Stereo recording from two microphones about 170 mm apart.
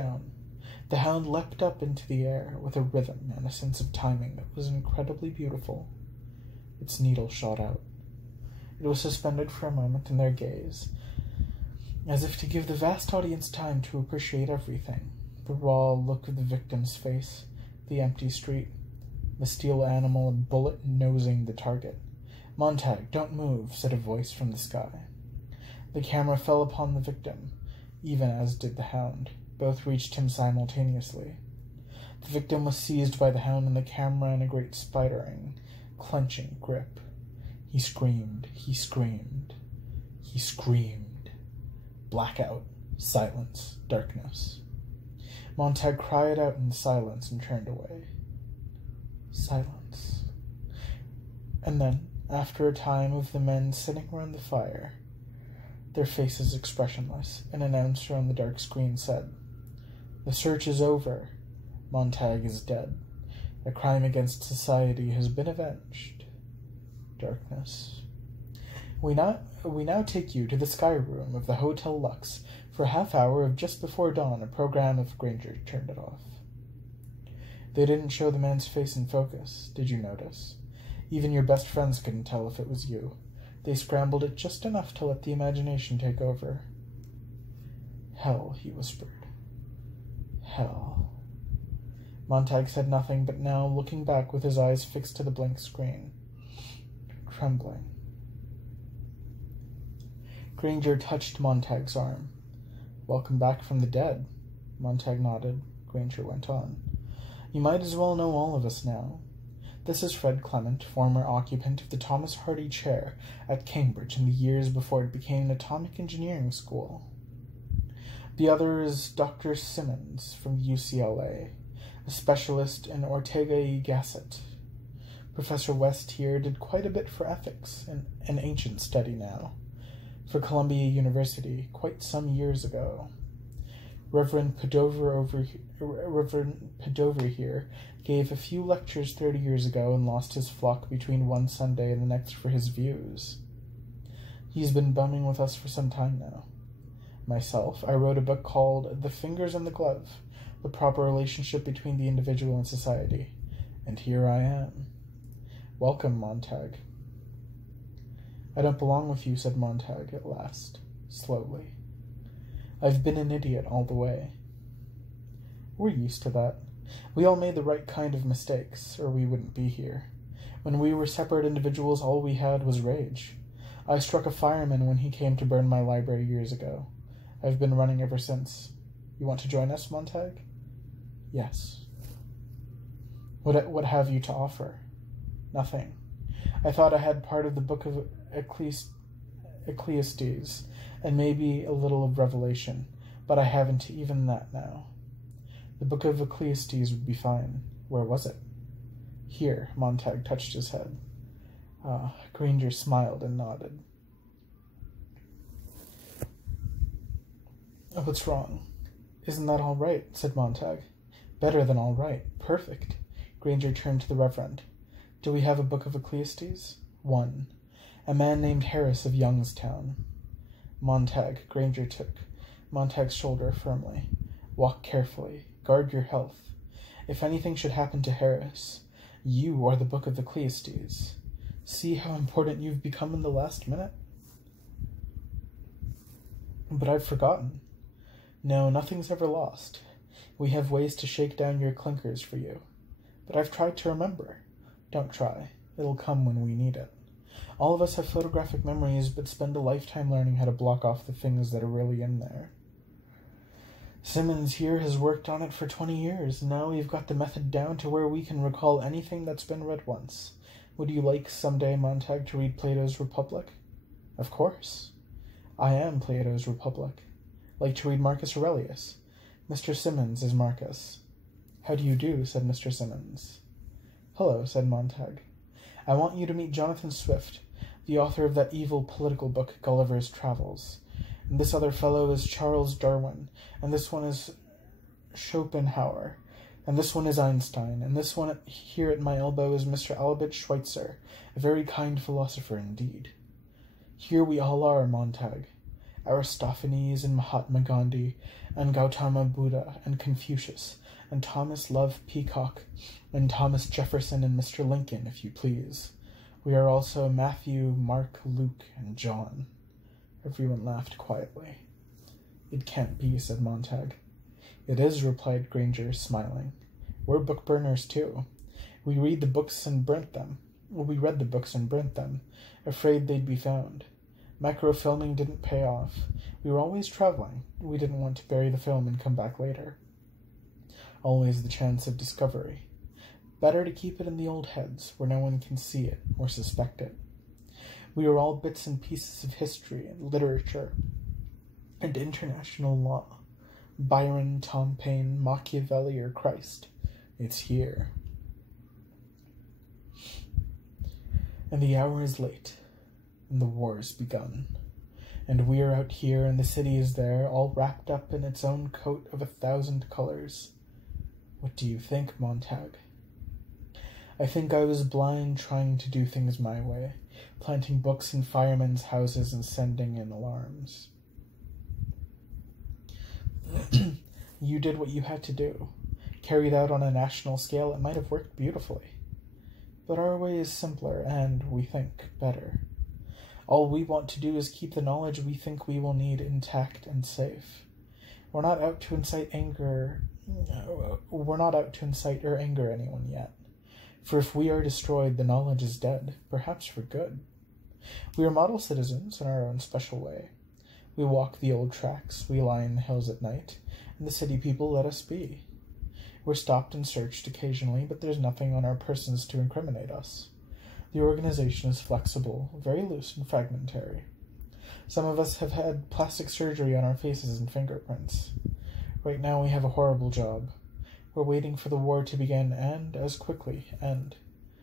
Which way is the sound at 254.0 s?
35° right (ahead or behind).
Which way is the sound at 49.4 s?
35° right (ahead or behind).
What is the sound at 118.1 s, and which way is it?
Speech, 35° right (ahead or behind).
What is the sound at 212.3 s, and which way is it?
Speech, 35° right (ahead or behind).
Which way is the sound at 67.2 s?
35° right (ahead or behind).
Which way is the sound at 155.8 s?
35° right (ahead or behind).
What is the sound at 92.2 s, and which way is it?
Speech, 35° right (ahead or behind).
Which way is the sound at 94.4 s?
35° right (ahead or behind).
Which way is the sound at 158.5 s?
30° right (ahead or behind).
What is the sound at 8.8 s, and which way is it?
Speech, 30° right (ahead or behind).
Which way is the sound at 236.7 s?
30° right (ahead or behind).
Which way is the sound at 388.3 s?
35° right (ahead or behind).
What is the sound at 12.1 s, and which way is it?
Speech, 35° right (ahead or behind).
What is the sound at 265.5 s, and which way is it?
Speech, 35° right (ahead or behind).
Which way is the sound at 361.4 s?
30° right (ahead or behind).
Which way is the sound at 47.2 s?
35° right (ahead or behind).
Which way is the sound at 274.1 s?
35° right (ahead or behind).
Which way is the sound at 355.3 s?
35° right (ahead or behind).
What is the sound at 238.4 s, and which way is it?
Speech, 35° right (ahead or behind).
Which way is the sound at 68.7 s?
35° right (ahead or behind).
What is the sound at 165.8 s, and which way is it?
Speech, 30° right (ahead or behind).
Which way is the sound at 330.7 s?
35° right (ahead or behind).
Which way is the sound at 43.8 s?
35° right (ahead or behind).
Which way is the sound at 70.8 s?
35° right (ahead or behind).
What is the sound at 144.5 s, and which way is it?
Speech, 35° right (ahead or behind).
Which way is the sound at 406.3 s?
30° right (ahead or behind).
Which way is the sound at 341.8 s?
30° right (ahead or behind).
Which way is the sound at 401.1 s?
35° right (ahead or behind).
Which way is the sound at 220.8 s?
35° right (ahead or behind).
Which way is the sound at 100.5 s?
35° right (ahead or behind).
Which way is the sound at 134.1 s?
35° right (ahead or behind).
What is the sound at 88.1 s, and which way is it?
Speech, 35° right (ahead or behind).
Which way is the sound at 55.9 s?
35° right (ahead or behind).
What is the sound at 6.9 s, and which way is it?
Speech, 35° right (ahead or behind).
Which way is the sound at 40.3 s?
30° right (ahead or behind).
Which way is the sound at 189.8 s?
35° right (ahead or behind).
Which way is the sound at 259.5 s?
30° right (ahead or behind).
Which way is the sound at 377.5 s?
35° right (ahead or behind).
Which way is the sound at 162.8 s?
35° right (ahead or behind).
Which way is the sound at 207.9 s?
35° right (ahead or behind).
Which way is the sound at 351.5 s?
35° right (ahead or behind).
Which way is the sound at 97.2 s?
35° right (ahead or behind).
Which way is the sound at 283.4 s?
35° right (ahead or behind).